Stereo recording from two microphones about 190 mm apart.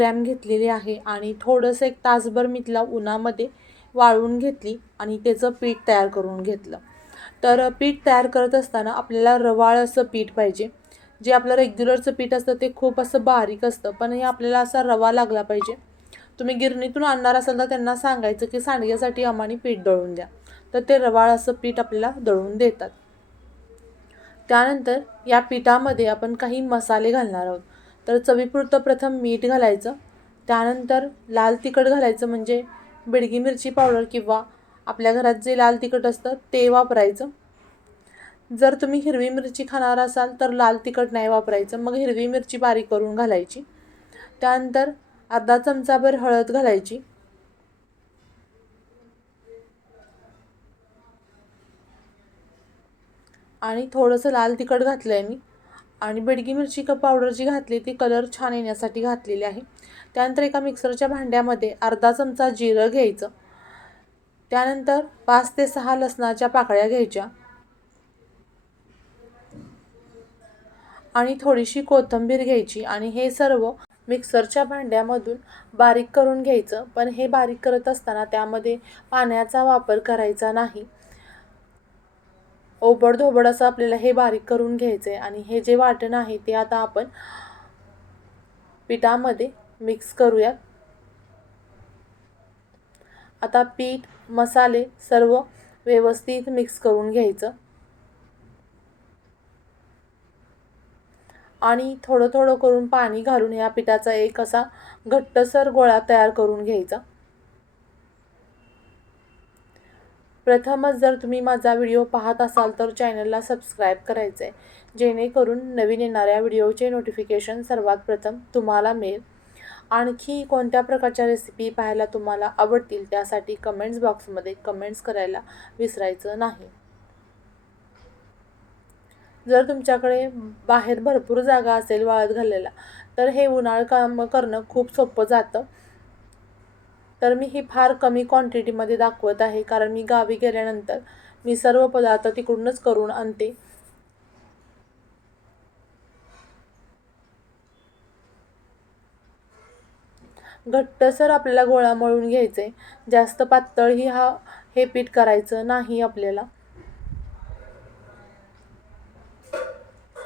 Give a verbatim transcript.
Gram घेतलेले आहे आणि थोडंसं एक तासभर मी तिला उन्हामध्ये वाळवून घेतली आणि त्याचं पीठ तयार करून घेतलं. तर पीठ तयार करत असताना आपल्याला रवाळ असं पीठ पाहिजे. जे आपलं रेग्युलरचं पीठ असतं ते खूप असं बारीक असतं, पण हे आपल्याला असा रवा लागला पाहिजे. तुम्ही गिरणीतून आणणार असाल तर त्यांना सांगायचं की सांडग्यासाठी आम्हाला पीठ दळून द्या, तर ते रवाळ असं पीठ आपल्याला दळून देतात. त्यानंतर या पिठामध्ये आपण काही मसाले घालणार आहोत. तर चवीपुरतं प्रथम मीठ घालायचं, त्यानंतर लाल तिखट घालायचं, म्हणजे बेडगी मिरची पावडर किंवा आपल्या घरात जे लाल तिखट असतं ते वापरायचं. जर तुम्ही हिरवी मिरची खाणार असाल तर लाल तिखट नाही वापरायचं, मग हिरवी मिरची बारीक करून घालायची. त्यानंतर अर्धा चमचाभर हळद घालायची. आणि थोडंसं लाल तिखट घातलं आहे मी. आणि बेडगी मिरची का पावडर जी घातली ती कलर छान येण्यासाठी घातलेली आहे. त्यानंतर एका मिक्सरच्या भांड्यामध्ये अर्धा चमचा जिरं घ्यायचं. त्यानंतर पाच ते सहा लसणाच्या पाकळ्या घ्यायच्या आणि थोडीशी कोथिंबीर घ्यायची आणि हे सर्व मिक्सरच्या भांड्यामधून बारीक करून घ्यायचं. पण हे बारीक करत असताना त्यामध्ये पाण्याचा वापर करायचा नाही. ओबडधोबड असं आपल्याला हे बारीक करून घ्यायचं आहे. आणि हे जे वाटण आहे ते आता आपण पिठामध्ये मिक्स करूयात. आता पीठ मसाले सर्व व्यवस्थित मिक्स करून घ्यायचं आणि थोडं थोडं करून पाणी घालून या पिठाचा एक असा घट्टसर गोळा तयार करून घ्यायचा. प्रथमच जर तुम्ही माझा व्हिडिओ पाहत असाल तर चॅनलला सबस्क्राईब करायचं आहे, जेणेकरून नवीन येणाऱ्या व्हिडिओचे नोटिफिकेशन सर्वात प्रथम तुम्हाला मिळेल. आणखी कोणत्या प्रकारच्या रेसिपी पाहायला तुम्हाला आवडतील त्यासाठी कमेंट्स बॉक्समध्ये कमेंट्स करायला विसरायचं नाही. जर तुमच्याकडे बाहेर भरपूर जागा असेल वाळत घालायला तर हे उन्हाळ काम करणं खूप सोपं जातं. तर मी ही फार कमी क्वांटिटीमध्ये दाखवत आहे, कारण मी गावी गेल्यानंतर मी सर्व पदार्थ तिकडूनच करून आणते. घट्टसर आपल्याला गोळा मळून घ्यायचे, जास्त पातळही हा हे पीठ करायचं नाही आपल्याला.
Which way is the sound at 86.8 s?
5° left (ahead or behind).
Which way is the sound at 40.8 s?
5° left (ahead or behind).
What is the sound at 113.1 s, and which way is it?
Speech, 10° left (ahead or behind).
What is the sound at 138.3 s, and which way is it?
A woman's voice, 5° left (ahead or behind).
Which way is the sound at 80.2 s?
5° left (ahead or behind).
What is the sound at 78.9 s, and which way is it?
A woman's voice, 10° right (ahead or behind).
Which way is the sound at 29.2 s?
20° right (ahead or behind).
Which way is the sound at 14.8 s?
25° right (ahead or behind).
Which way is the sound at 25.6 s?
Centre (ahead or behind).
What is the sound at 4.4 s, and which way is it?
Speech, 20° right (ahead or behind).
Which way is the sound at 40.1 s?
5° left (ahead or behind).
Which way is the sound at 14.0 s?
5° left (ahead or behind).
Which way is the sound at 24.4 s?
5° left (ahead or behind).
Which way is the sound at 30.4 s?
5° left (ahead or behind).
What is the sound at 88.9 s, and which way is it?
A woman's voice, 10° left (ahead or behind).